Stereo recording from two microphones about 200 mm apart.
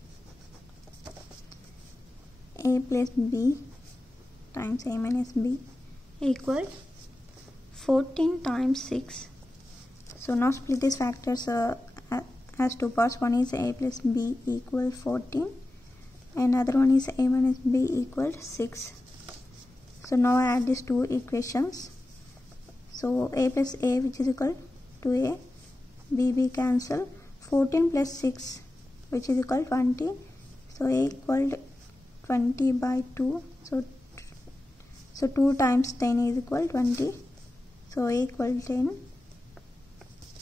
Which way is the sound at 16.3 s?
15° left (ahead or behind).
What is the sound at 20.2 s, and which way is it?
A woman's voice, 15° left (ahead or behind).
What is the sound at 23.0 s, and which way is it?
A woman's voice, 10° left (ahead or behind).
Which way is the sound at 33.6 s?
15° left (ahead or behind).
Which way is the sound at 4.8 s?
15° left (ahead or behind).